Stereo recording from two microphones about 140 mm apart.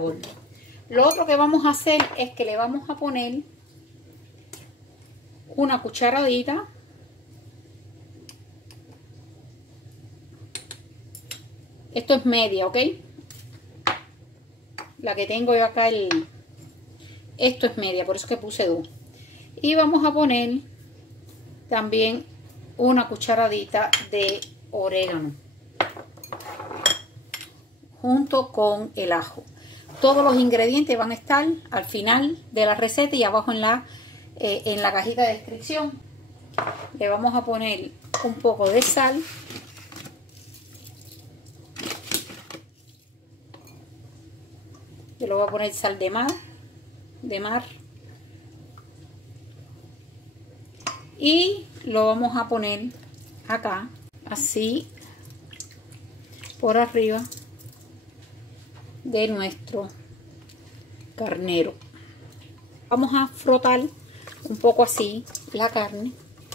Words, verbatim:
Lo otro que vamos a hacer es que le vamos a poner una cucharadita esto es media, ¿ok? La que tengo yo acá, el esto es media, por eso que puse dos. Y vamos a poner también una cucharadita de orégano junto con el ajo. Todos los ingredientes van a estar al final de la receta y abajo en la, eh, en la cajita de descripción. Le vamos a poner un poco de sal. Yo le voy a poner sal de mar, de mar. Y lo vamos a poner acá, así, por arriba de nuestro carnero. Vamos a frotar un poco así la carne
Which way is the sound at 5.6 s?
50° left (ahead or behind).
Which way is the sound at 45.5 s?
40° left (ahead or behind).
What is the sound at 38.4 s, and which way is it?
Speech, 60° left (ahead or behind).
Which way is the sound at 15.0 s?
50° left (ahead or behind).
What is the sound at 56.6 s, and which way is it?
Speech, 60° left (ahead or behind).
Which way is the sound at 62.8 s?
50° left (ahead or behind).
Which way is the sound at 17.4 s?
35° left (ahead or behind).